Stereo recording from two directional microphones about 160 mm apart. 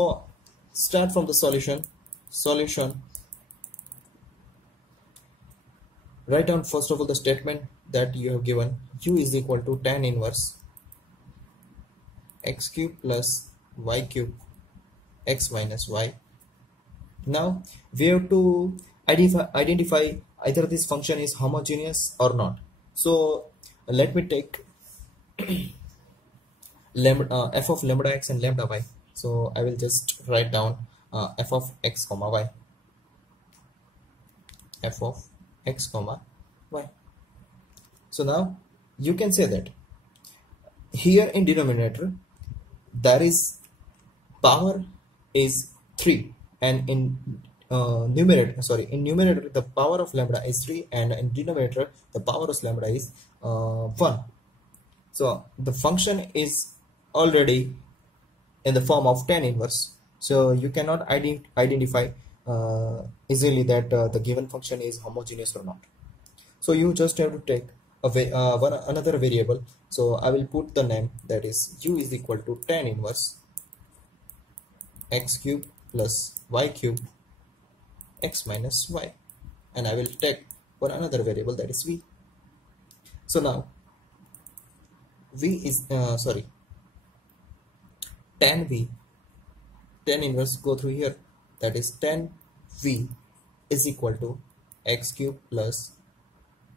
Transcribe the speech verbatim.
start from the solution. Solution. Write down first of all the statement that you have given. U is equal to tan inverse x cube plus y cube x minus y. Now we have to identify, identify either this function is homogeneous or not. So let me take lambda, uh, f of lambda x and lambda y. So I will just write down uh, f of x comma y, f of x comma y. So now you can say that here in denominator there is power is three, and in uh, numerator sorry in numerator the power of lambda is three, and in denominator the power of lambda is uh, one. So the function is already in the form of tan inverse, so you cannot ident identify uh, easily that uh, the given function is homogeneous or not. So you just have to take a uh, one another variable. So I will put the name, that is u is equal to tan inverse x cube plus y cube x minus y, and I will take one another variable, that is v. So now v is uh, sorry tan v, tan inverse go through here, that is tan v is equal to x cube plus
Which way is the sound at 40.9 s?
30° left (ahead or behind).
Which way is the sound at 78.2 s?
35° left (ahead or behind).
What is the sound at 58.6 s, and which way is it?
Speech, 30° left (ahead or behind).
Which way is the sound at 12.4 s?
40° left (ahead or behind).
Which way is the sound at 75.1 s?
40° left (ahead or behind).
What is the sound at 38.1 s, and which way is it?
Speech, 30° left (ahead or behind).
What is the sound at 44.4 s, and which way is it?
Speech, 35° left (ahead or behind).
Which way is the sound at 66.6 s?
30° left (ahead or behind).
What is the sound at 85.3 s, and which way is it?
Speech, 35° left (ahead or behind).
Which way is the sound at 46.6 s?
30° left (ahead or behind).